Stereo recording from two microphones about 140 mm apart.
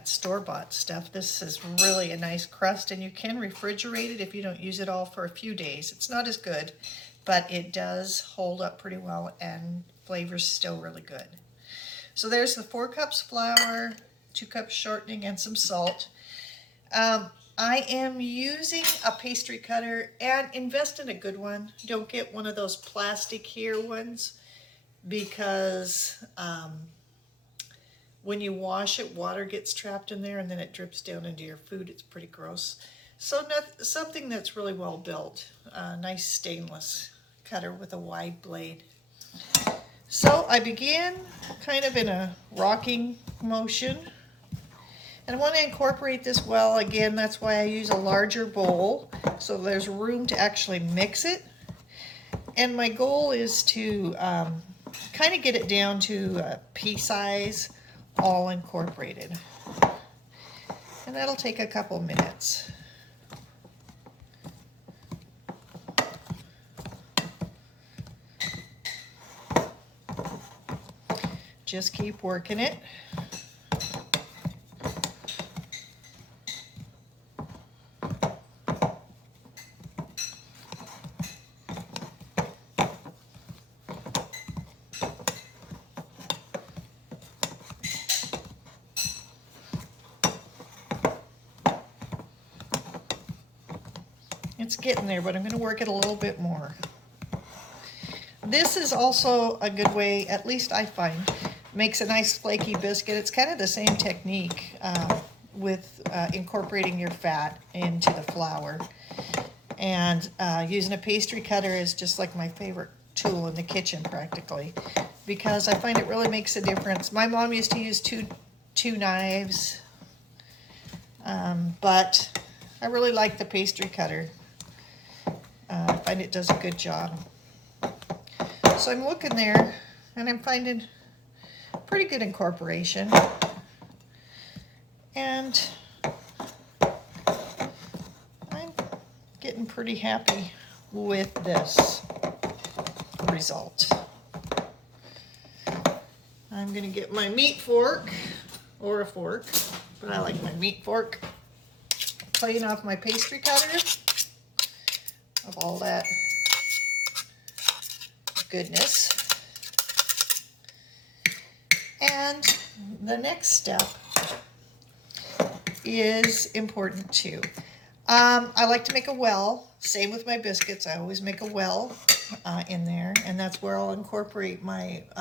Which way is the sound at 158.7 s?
15° right (ahead or behind).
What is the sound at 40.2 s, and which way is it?
A woman's voice, centre (ahead or behind).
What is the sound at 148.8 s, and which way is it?
Speech, 15° left (ahead or behind).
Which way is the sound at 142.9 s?
15° right (ahead or behind).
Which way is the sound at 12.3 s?
10° right (ahead or behind).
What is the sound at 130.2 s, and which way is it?
A woman's voice, 25° right (ahead or behind).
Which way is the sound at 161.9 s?
30° right (ahead or behind).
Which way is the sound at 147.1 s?
15° left (ahead or behind).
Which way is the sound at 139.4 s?
10° right (ahead or behind).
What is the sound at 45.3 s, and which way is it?
A woman's voice, 20° right (ahead or behind).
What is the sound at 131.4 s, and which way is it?
Speech, 25° right (ahead or behind).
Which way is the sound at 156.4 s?
10° right (ahead or behind).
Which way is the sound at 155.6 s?
20° right (ahead or behind).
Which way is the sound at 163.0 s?
50° right (ahead or behind).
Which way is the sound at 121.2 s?
10° right (ahead or behind).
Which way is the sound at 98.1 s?
10° right (ahead or behind).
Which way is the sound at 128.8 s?
20° right (ahead or behind).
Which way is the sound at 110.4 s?
10° right (ahead or behind).